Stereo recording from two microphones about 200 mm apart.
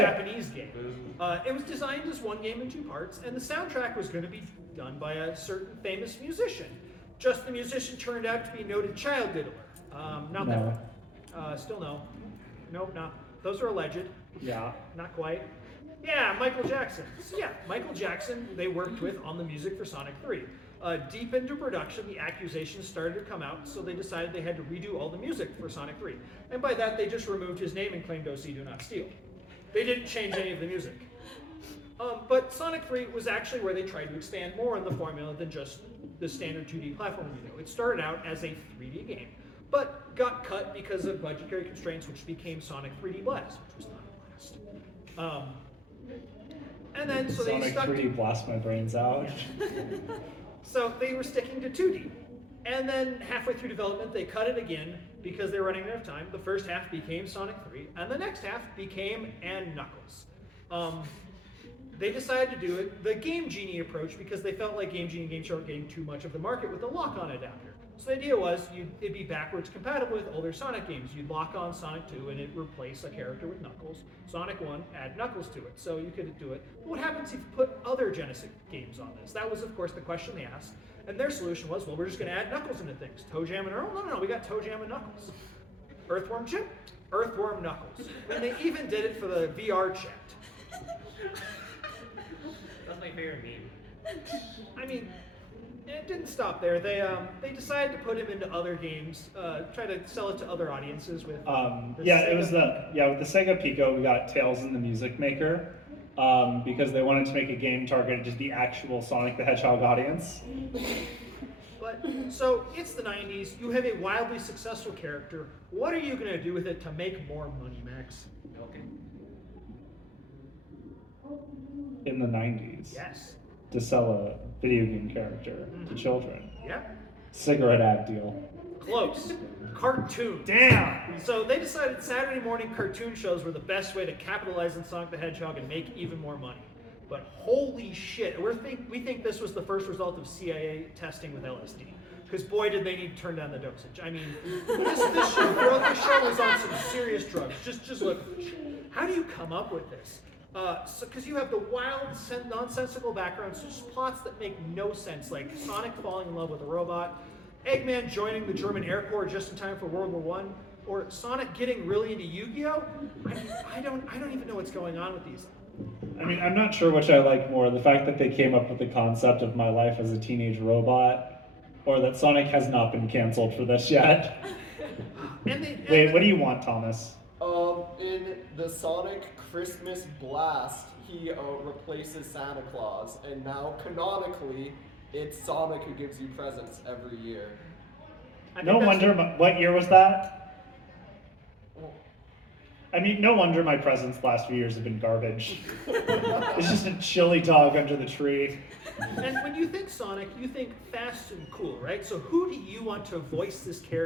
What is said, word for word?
Japanese game. Uh, it was designed as one game in two parts, and the soundtrack was going to be done by a certain famous musician. Just the musician turned out to be a noted child diddler. Um, not no. that one. Uh, still no. Nope, not. Those are alleged. Yeah. Not quite. Yeah, Michael Jackson. So yeah, Michael Jackson they worked with on the music for Sonic three. Uh, deep into production, the accusations started to come out, so they decided they had to redo all the music for Sonic three. And by that, they just removed his name and claimed O C Do Not Steal. They didn't change any of the music. Um, but Sonic three was actually where they tried to expand more on the formula than just the standard two D platform you know. It started out as a three D game, but got cut because of budgetary constraints, which became Sonic three D Blast, which was not a blast. Um, and then, so Sonic they stuck three D to, blast my brains out. Yeah. So they were sticking to two D. And then halfway through development, they cut it again because they were running out of time. The first half became Sonic three, and the next half became and Knuckles. Um, they decided to do it the Game Genie approach because they felt like Game Genie games weren't getting too much of the market with the lock-on adapter. So the idea was you'd, it'd be backwards compatible with older Sonic games. You'd lock on Sonic two and it'd replace a character with Knuckles. Sonic one, add Knuckles to it. So you could do it. But what happens if you put other Genesis games on this? That was, of course, the question they asked. And their solution was, well, we're just going to add Knuckles into things. Toe Jam and Earl? No, no, no, we got Toe Jam and Knuckles. Earthworm Jim? Earthworm Knuckles. And they even did it for the V R chat. That's my favorite meme. I mean, it didn't stop there. They um, they decided to put him into other games, uh, try to sell it to other audiences with. Um, yeah, Sega it was the yeah with the Sega Pico. We got Tales in the Music Maker um, because they wanted to make a game targeted to the actual Sonic the Hedgehog audience. But so it's the nineties. You have a wildly successful character. What are you going to do with it to make more money, Max? Okay. In the nineties. Yes. To sell a video game character mm-hmm. to children. Yeah. Cigarette ad deal. Close. Cartoon. Damn! So they decided Saturday morning cartoon shows were the best way to capitalize on Sonic the Hedgehog and make even more money. But holy shit, we think we think this was the first result of C I A testing with L S D. Because boy, did they need to turn down the dosage. I mean, this, this show, throughout the show was on some serious drugs. Just, just look at this shit. How do you come up with this? Uh, so, because you have the wild, nonsensical backgrounds, just plots that make no sense, like Sonic falling in love with a robot, Eggman joining the German Air Corps just in time for World War One, or Sonic getting really into Yu-Gi-Oh! I mean, I don't, I don't even know what's going on with these. I mean, I'm not sure which I like more, the fact that they came up with the concept of my life as a teenage robot, or that Sonic has not been canceled for this yet. and they, and Wait, the, what do you want, Thomas? Um, in the Sonic Christmas Blast, he uh, replaces Santa Claus, and now canonically, it's Sonic who gives you presents every year. No wonder. My, what year was that? Oh. I mean, no wonder my presents the last few years have been garbage. It's just a chili dog under the tree. And when you think Sonic, you think fast and cool, right? So who do you want to voice this character?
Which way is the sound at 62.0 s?
5° right (ahead or behind).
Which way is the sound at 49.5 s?
5° left (ahead or behind).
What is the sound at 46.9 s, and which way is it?
Speech, 5° right (ahead or behind).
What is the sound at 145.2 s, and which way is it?
A man's voice, centre (ahead or behind).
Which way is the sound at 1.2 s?
5° right (ahead or behind).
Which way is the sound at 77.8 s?
5° right (ahead or behind).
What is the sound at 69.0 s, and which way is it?
A man's voice, 5° right (ahead or behind).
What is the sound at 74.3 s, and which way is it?
A man's voice, 5° right (ahead or behind).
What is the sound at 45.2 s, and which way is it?
A man's voice, 5° right (ahead or behind).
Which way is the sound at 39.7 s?
5° right (ahead or behind).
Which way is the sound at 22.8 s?
5° right (ahead or behind).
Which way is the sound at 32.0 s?
5° right (ahead or behind).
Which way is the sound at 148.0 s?
25° right (ahead or behind).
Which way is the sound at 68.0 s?
5° right (ahead or behind).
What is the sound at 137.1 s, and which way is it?
A man's voice, 5° right (ahead or behind).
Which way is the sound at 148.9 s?
5° right (ahead or behind).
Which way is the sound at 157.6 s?
5° right (ahead or behind).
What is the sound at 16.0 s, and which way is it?
A man's voice, 5° right (ahead or behind).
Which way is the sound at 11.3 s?
Centre (ahead or behind).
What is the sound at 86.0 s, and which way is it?
A man's voice, 5° right (ahead or behind).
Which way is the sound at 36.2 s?
5° right (ahead or behind).